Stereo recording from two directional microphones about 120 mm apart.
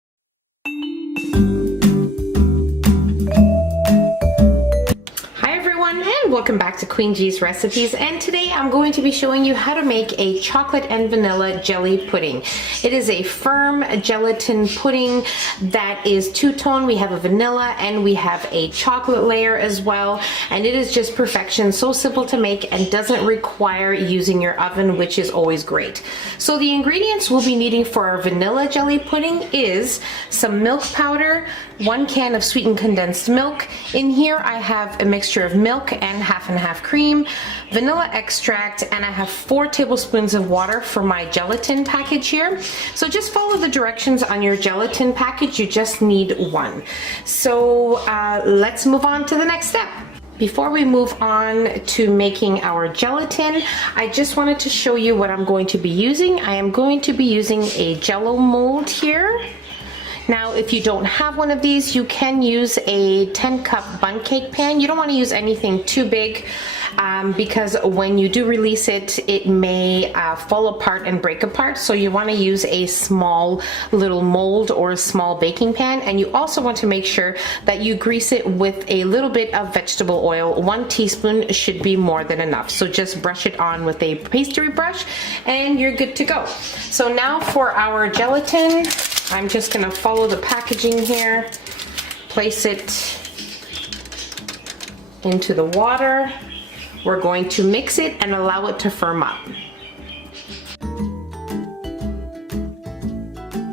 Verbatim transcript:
Welcome back to Queen G's Recipes, and today I'm going to be showing you how to make a chocolate and vanilla jelly pudding. It is a firm gelatin pudding that is two-tone. We have a vanilla and we have a chocolate layer as well, and it is just perfection. So simple to make and doesn't require using your oven, which is always great. So the ingredients we'll be needing for our vanilla jelly pudding is some milk powder, one can of sweetened condensed milk. In here I have a mixture of milk and half and half cream, vanilla extract, and I have four tablespoons of water for my gelatin package here. So just follow the directions on your gelatin package. You just need one. So uh, let's move on to the next step. Before we move on to making our gelatin, I just wanted to show you what I'm going to be using. I am going to be using a Jello mold here. Now, if you don't have one of these, you can use a ten cup bundt cake pan. You don't want to use anything too big um, because when you do release it, it may uh, fall apart and break apart. So you want to use a small little mold or a small baking pan. And you also want to make sure that you grease it with a little bit of vegetable oil. One teaspoon should be more than enough. So just brush it on with a pastry brush and you're good to go. So now for our gelatin, I'm just going to follow the packaging here, place it into the water. We're going to mix it and allow it to firm up.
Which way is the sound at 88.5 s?
25° right (ahead or behind).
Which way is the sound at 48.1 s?
40° right (ahead or behind).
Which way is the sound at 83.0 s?
35° right (ahead or behind).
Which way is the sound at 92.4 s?
30° right (ahead or behind).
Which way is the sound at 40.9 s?
35° right (ahead or behind).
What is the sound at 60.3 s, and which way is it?
A woman's voice, 40° right (ahead or behind).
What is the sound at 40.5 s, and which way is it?
Speech, 50° right (ahead or behind).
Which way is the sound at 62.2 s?
35° right (ahead or behind).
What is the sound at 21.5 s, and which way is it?
Speech, 40° right (ahead or behind).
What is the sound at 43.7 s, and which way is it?
A woman's voice, 40° right (ahead or behind).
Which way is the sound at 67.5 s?
35° right (ahead or behind).